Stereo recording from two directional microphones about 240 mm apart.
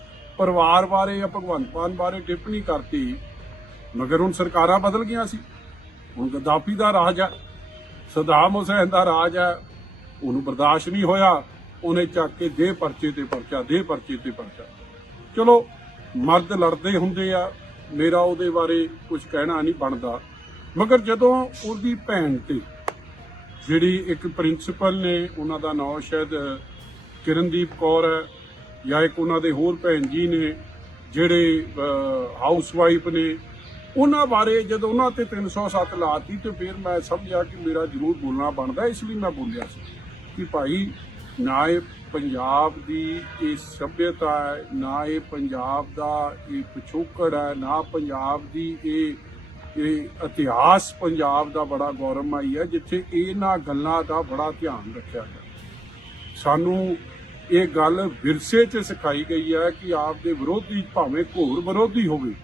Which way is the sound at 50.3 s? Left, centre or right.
Centre.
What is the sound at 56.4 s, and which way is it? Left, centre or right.
A man's voice, centre.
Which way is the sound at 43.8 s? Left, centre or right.
Centre.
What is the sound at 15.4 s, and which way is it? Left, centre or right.
A man's voice, centre.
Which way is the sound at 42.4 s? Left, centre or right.
Centre.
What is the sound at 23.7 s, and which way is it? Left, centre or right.
A man's voice, centre.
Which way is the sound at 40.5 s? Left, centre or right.
Centre.